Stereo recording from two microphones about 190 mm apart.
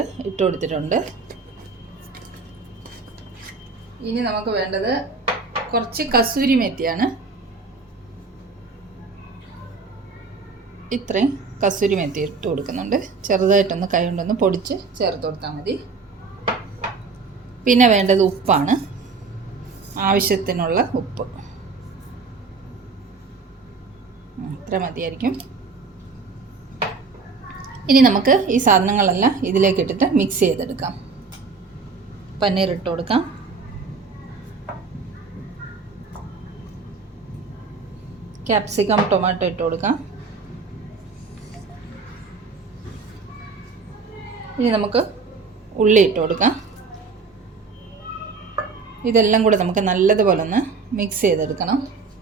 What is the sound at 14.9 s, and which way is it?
A woman's voice, 60° right (ahead or behind).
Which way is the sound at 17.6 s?
45° right (ahead or behind).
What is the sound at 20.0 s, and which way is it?
A woman's voice, 50° right (ahead or behind).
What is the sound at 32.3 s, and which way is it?
A woman's voice, 30° right (ahead or behind).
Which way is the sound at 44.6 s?
30° right (ahead or behind).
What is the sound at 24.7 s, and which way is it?
A woman's voice, 45° right (ahead or behind).